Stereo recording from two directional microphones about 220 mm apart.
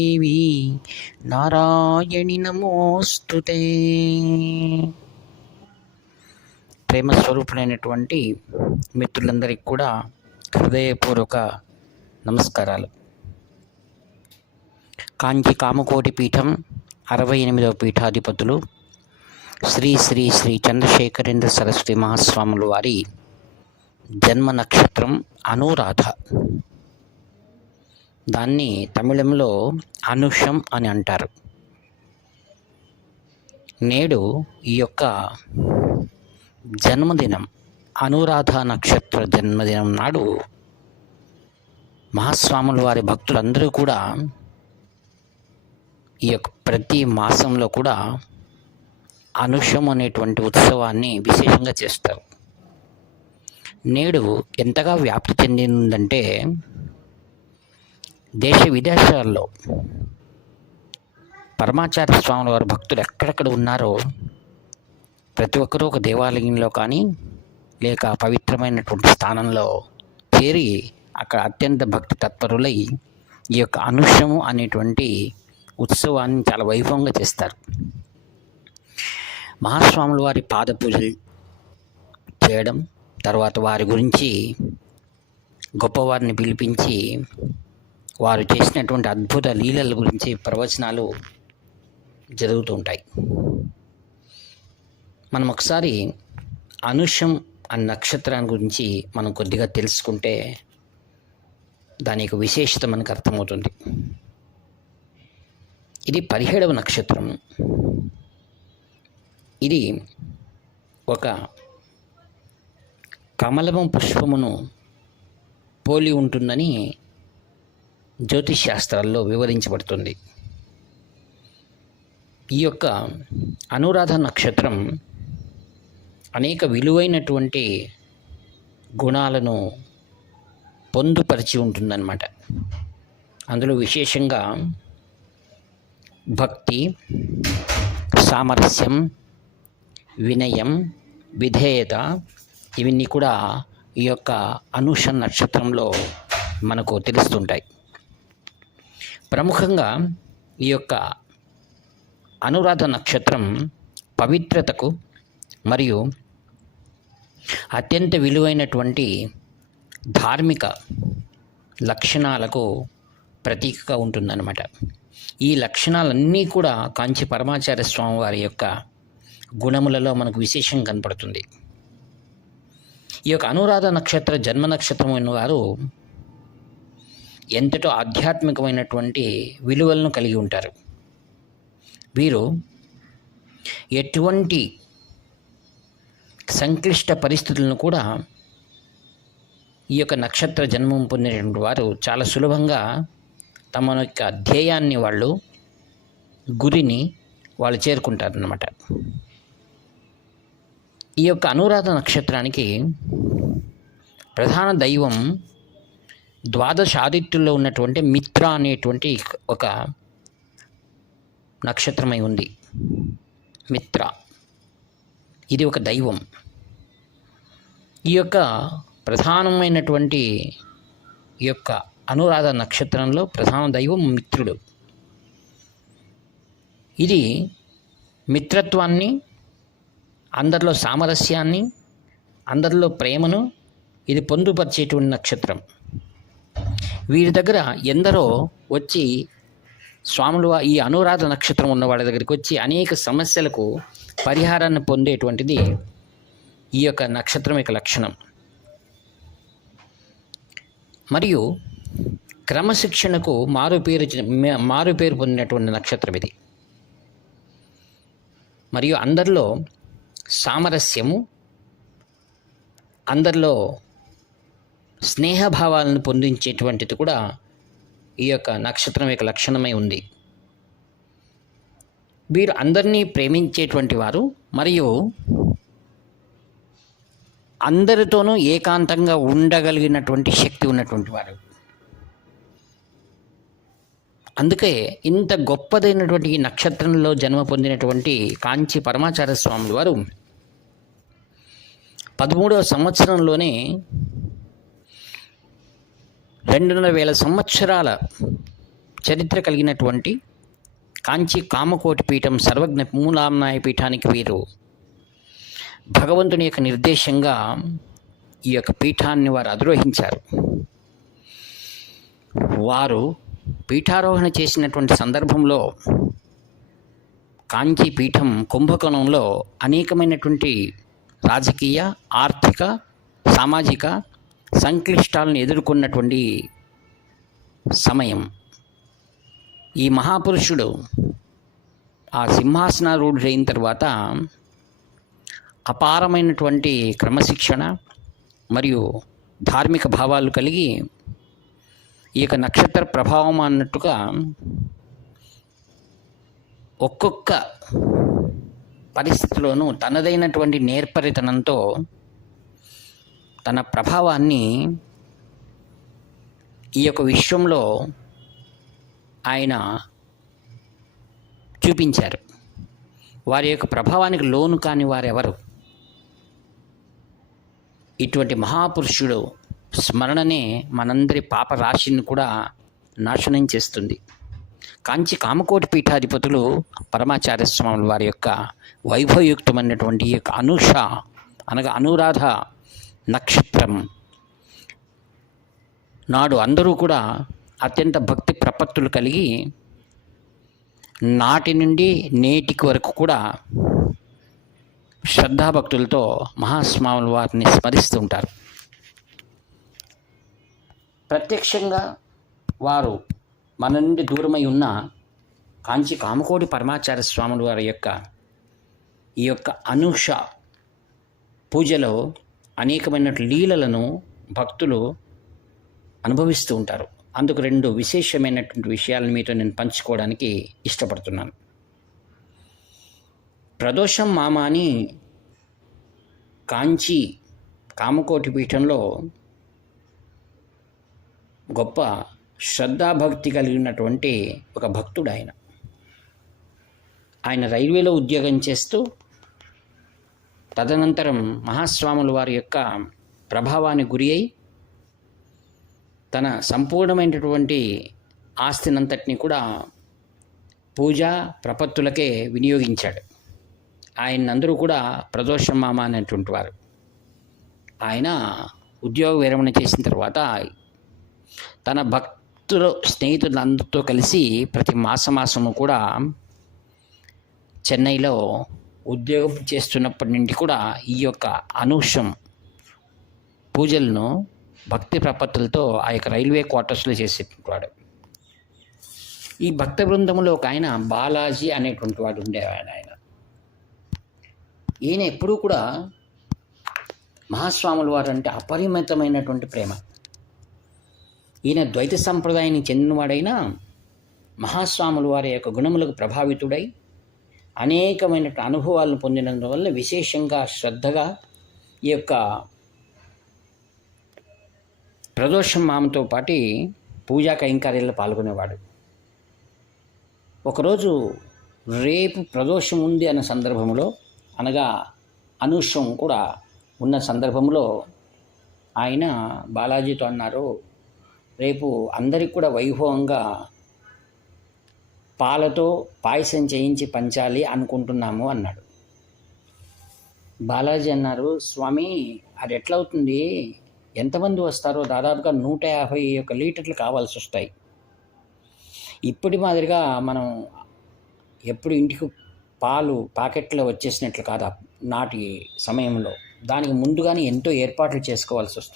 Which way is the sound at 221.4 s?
45° left (ahead or behind).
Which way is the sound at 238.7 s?
50° left (ahead or behind).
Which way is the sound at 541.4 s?
25° left (ahead or behind).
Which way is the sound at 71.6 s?
50° left (ahead or behind).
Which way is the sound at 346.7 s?
50° left (ahead or behind).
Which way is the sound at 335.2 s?
50° left (ahead or behind).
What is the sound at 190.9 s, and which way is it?
Speech, 45° left (ahead or behind).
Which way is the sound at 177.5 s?
45° left (ahead or behind).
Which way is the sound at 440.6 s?
40° left (ahead or behind).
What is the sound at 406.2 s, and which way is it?
Speech, 45° left (ahead or behind).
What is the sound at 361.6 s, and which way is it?
Speech, 50° left (ahead or behind).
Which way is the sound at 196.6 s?
45° left (ahead or behind).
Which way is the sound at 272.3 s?
45° left (ahead or behind).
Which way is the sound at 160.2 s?
45° left (ahead or behind).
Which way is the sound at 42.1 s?
50° left (ahead or behind).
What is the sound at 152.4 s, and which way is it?
Speech, 50° left (ahead or behind).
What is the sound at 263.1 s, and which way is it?
A man's voice, 45° left (ahead or behind).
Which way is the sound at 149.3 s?
45° left (ahead or behind).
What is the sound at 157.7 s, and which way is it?
Speech, 45° left (ahead or behind).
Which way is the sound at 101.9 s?
45° left (ahead or behind).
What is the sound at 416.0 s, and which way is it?
Speech, 40° left (ahead or behind).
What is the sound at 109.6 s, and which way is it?
Speech, 45° left (ahead or behind).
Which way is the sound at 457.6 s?
40° left (ahead or behind).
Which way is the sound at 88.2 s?
50° left (ahead or behind).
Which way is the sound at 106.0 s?
50° left (ahead or behind).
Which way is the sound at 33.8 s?
50° left (ahead or behind).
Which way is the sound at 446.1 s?
45° left (ahead or behind).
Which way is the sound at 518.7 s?
30° left (ahead or behind).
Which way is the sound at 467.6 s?
45° left (ahead or behind).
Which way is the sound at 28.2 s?
45° left (ahead or behind).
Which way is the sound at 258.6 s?
45° left (ahead or behind).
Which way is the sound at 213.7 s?
45° left (ahead or behind).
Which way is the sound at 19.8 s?
45° left (ahead or behind).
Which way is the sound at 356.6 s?
50° left (ahead or behind).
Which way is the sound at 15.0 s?
50° left (ahead or behind).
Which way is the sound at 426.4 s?
35° left (ahead or behind).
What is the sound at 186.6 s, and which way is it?
Speech, 40° left (ahead or behind).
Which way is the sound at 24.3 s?
50° left (ahead or behind).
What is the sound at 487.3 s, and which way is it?
A man's voice, 10° left (ahead or behind).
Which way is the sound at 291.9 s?
50° left (ahead or behind).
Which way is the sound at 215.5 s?
50° left (ahead or behind).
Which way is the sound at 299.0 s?
50° left (ahead or behind).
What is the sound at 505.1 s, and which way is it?
Speech, 45° left (ahead or behind).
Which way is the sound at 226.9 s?
45° left (ahead or behind).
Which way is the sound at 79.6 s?
50° left (ahead or behind).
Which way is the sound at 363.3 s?
50° left (ahead or behind).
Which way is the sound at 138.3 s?
50° left (ahead or behind).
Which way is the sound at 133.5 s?
45° left (ahead or behind).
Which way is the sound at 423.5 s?
40° left (ahead or behind).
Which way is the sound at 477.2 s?
45° left (ahead or behind).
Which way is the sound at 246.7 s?
50° left (ahead or behind).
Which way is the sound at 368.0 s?
45° left (ahead or behind).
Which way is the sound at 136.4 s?
45° left (ahead or behind).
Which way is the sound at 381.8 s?
50° left (ahead or behind).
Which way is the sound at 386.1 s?
50° left (ahead or behind).